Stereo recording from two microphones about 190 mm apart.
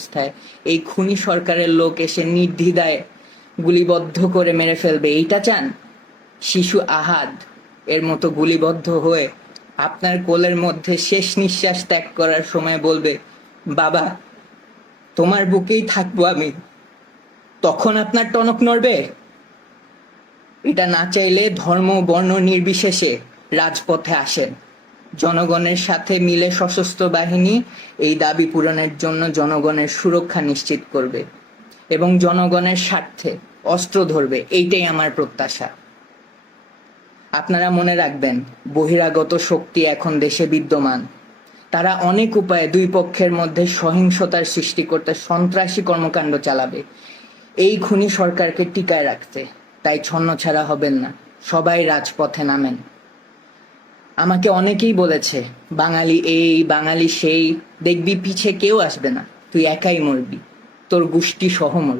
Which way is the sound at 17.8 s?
25° right (ahead or behind).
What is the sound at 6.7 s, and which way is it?
Speech, 25° right (ahead or behind).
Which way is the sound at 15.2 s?
25° right (ahead or behind).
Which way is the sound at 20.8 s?
20° right (ahead or behind).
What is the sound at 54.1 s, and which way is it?
A man's voice, 25° right (ahead or behind).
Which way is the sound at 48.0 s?
20° right (ahead or behind).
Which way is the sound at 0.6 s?
25° right (ahead or behind).